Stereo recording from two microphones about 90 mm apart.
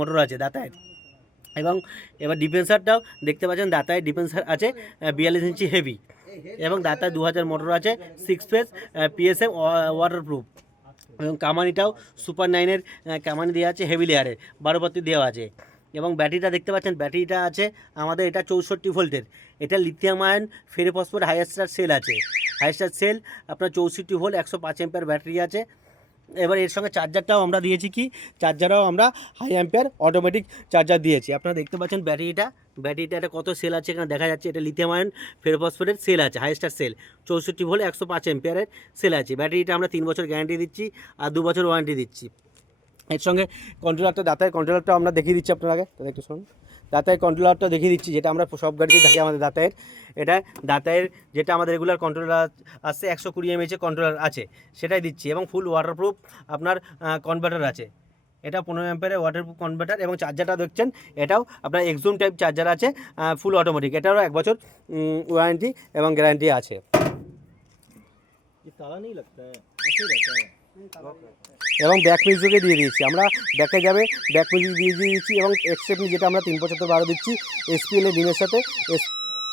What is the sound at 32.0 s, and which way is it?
Speech, 70° right (ahead or behind).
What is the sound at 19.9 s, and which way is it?
Speech, 30° right (ahead or behind).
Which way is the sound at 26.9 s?
80° right.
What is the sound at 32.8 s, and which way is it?
Speech, 20° right (ahead or behind).